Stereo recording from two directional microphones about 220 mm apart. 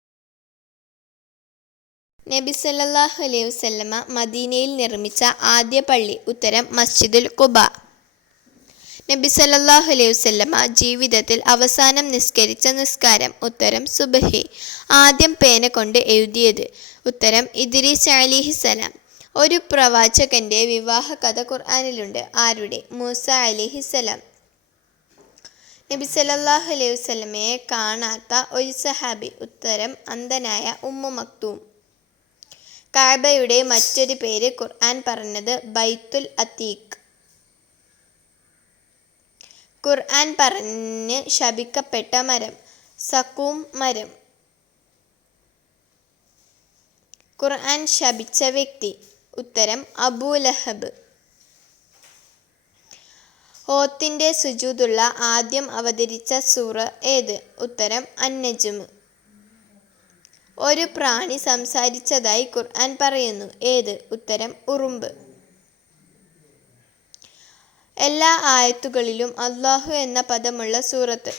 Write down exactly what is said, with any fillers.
നബി സല്ലല്ലാഹു അലൈഹി വസല്ലമ മദീനയിൽ നിർമ്മിച്ച ആദ്യ പള്ളി. ഉത്തരം മസ്ജിദുൽ ഖുബ. നബി സല്ലല്ലാഹു അലൈഹി വസല്ലമ ജീവിതത്തിൽ അവസാനം നിസ്കരിച്ച നിസ്കാരം. ഉത്തരം സുബ്ഹി. ആദ്യം പേന കൊണ്ട് എഴുതിയത്. ഉത്തരം ഇദ്രീസ് അലൈഹിസ്സലാം. ഒരു പ്രവാചകന്റെ വിവാഹ കഥ ഖുർആനിലുണ്ട്. ആരുടെ? മൂസ അലൈഹിസ്സലാം. നബി സല്ലല്ലാഹു അലൈഹി വസല്ലമയെ കാണാത്ത ഒരു സഹാബി. ഉത്തരം അന്ധനായ ഉമ്മു മക്തൂം. കഅബയുടെ മറ്റൊരു പേര് ഖുർആൻ പറഞ്ഞത് ബൈത്തുൽ അതീഖ്. ഖുർആൻ പറഞ്ഞ് ശപിക്കപ്പെട്ട മരം. സഖൂം മരം. ഖുർആൻ ശപിച്ച വ്യക്തി. ഉത്തരം അബൂലഹബ്. ഓത്തിന്റെ സുജൂദുള്ള ആദ്യം അവതരിച്ച സൂറ ഏത്? ഉത്തരം അൻ-നജ്മ്. ഒരു പ്രാണി സംസാരിച്ചതായി ഖുർആൻ പറയുന്നു. ഏത്? ഉത്തരം ഉറുമ്പ്. എല്ലാ ആയത്തുകളിലും അല്ലാഹു എന്ന പദമുള്ള സൂറത്ത്.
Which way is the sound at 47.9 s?
5° left (ahead or behind).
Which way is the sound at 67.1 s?
5° left (ahead or behind).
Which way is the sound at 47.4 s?
Centre (ahead or behind).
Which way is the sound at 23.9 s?
10° left (ahead or behind).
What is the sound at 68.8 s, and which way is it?
A woman's voice, 5° left (ahead or behind).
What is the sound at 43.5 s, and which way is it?
A woman's voice, 5° right (ahead or behind).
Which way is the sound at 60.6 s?
Centre (ahead or behind).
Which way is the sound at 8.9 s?
30° left (ahead or behind).